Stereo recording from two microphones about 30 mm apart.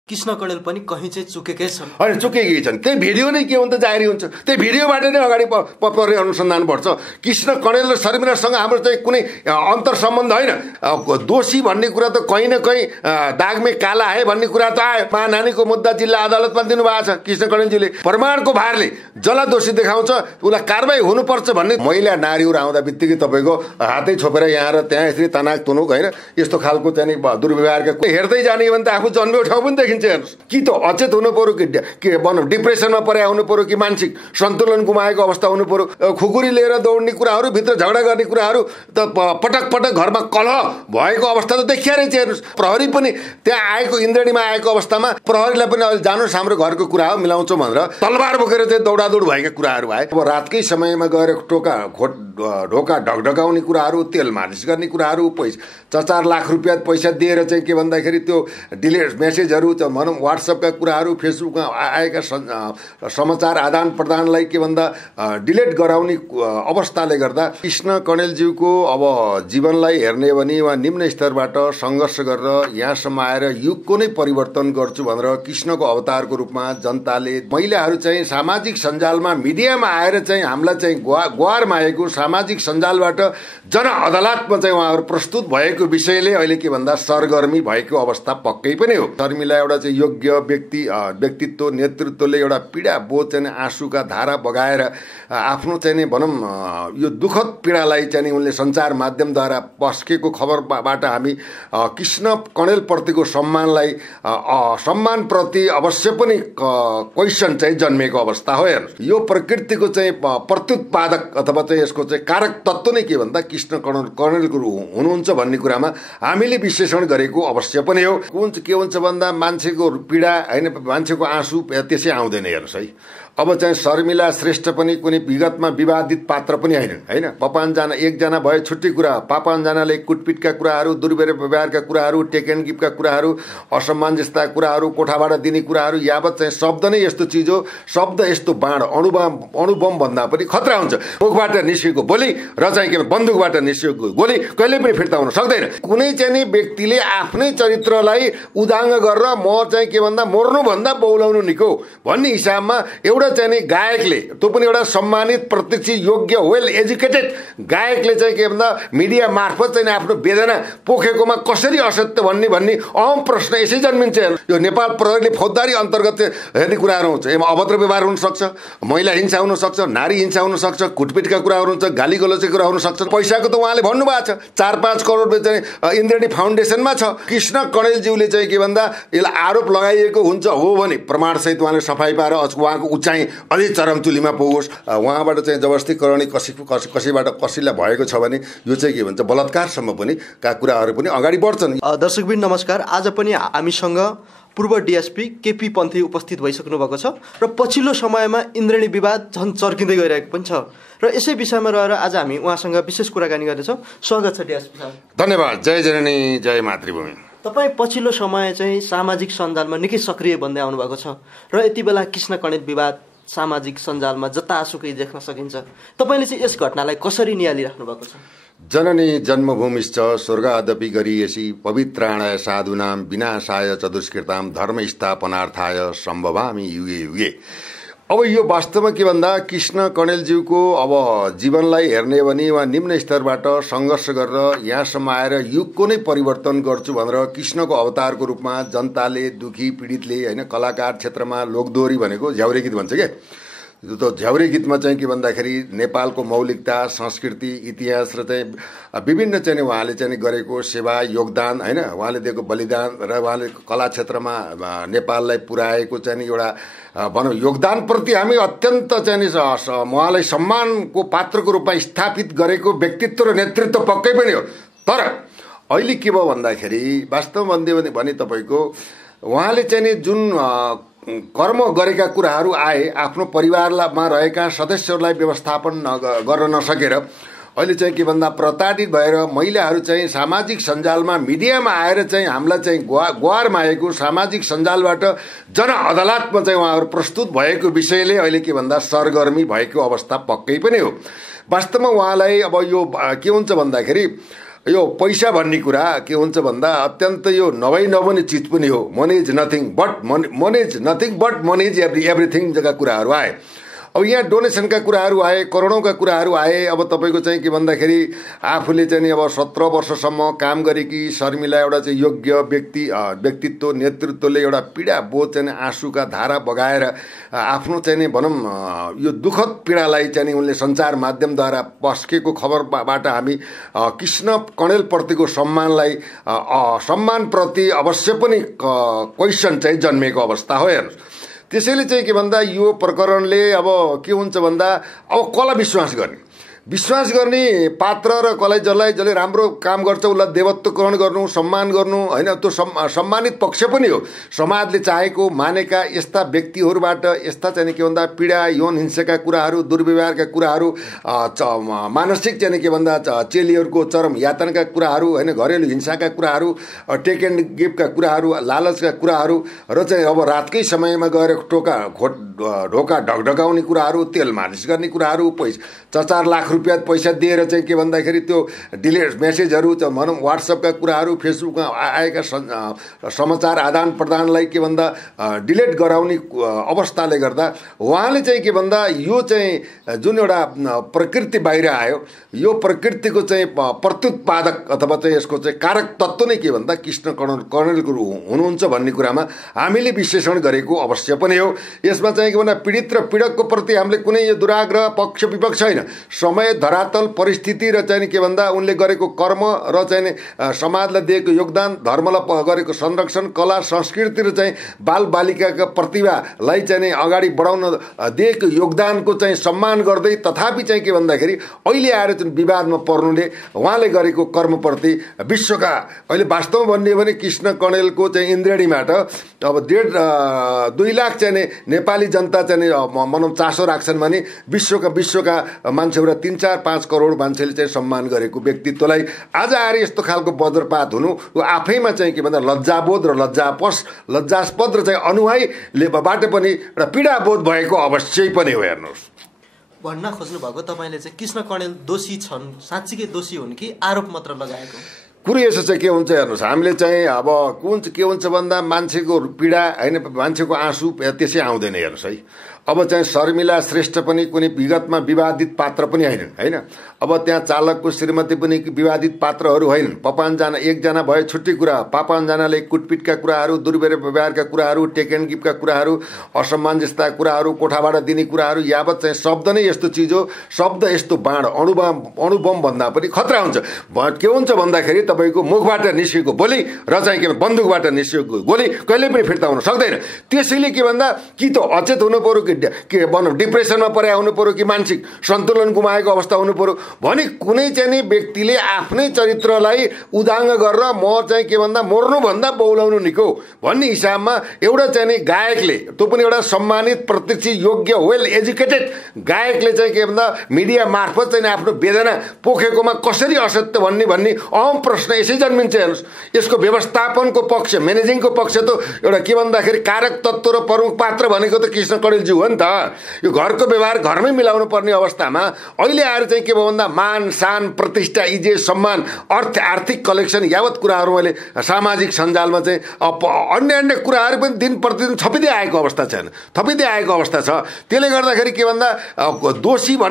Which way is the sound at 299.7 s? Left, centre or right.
Right.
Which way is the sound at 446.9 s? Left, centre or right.
Right.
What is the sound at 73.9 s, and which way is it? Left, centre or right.
Speech, right.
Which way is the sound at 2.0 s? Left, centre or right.
Right.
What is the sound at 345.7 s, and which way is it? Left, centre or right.
Speech, right.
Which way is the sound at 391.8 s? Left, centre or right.
Right.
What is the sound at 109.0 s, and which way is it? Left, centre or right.
Speech, right.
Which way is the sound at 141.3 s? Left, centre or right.
Right.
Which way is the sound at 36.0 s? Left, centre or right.
Right.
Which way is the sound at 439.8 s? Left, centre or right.
Centre.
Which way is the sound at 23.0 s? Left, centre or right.
Right.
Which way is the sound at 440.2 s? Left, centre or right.
Centre.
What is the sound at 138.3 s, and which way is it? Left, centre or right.
Speech, right.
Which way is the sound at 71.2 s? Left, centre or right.
Right.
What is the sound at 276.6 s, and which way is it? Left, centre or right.
A man's voice, right.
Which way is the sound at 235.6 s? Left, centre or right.
Right.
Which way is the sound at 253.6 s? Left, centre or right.
Right.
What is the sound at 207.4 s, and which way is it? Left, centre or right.
Speech, left.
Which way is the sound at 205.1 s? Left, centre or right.
Right.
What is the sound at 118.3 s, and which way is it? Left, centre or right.
Speech, right.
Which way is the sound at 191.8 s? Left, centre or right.
Centre.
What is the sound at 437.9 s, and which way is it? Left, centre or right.
A man's voice, right.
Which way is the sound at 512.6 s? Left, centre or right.
Right.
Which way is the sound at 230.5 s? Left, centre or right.
Right.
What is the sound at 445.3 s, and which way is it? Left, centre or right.
Speech, right.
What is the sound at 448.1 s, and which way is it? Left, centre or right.
Speech, right.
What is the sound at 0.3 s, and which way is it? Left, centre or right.
Speech, centre.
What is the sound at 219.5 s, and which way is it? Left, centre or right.
A man's voice, right.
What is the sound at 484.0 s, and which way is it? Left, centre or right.
A man's voice, right.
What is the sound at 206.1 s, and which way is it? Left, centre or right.
Speech, right.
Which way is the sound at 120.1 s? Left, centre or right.
Right.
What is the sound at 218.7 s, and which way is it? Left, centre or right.
Speech, right.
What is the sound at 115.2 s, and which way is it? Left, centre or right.
Speech, right.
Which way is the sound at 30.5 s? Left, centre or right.
Right.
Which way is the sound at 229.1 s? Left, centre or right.
Right.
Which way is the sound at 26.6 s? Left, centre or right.
Right.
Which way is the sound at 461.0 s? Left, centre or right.
Right.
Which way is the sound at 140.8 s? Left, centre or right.
Right.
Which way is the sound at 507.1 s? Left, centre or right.
Right.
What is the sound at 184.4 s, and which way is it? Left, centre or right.
Speech, centre.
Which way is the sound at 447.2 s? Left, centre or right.
Right.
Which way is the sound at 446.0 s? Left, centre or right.
Right.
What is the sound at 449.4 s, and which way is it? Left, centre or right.
A man's voice, right.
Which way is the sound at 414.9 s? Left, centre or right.
Right.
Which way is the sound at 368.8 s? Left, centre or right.
Right.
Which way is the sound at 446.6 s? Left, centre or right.
Right.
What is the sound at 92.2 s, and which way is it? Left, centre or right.
A man's voice, right.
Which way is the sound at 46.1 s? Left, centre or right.
Right.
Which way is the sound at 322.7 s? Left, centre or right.
Right.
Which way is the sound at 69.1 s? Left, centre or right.
Right.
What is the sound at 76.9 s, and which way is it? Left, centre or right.
A man's voice, right.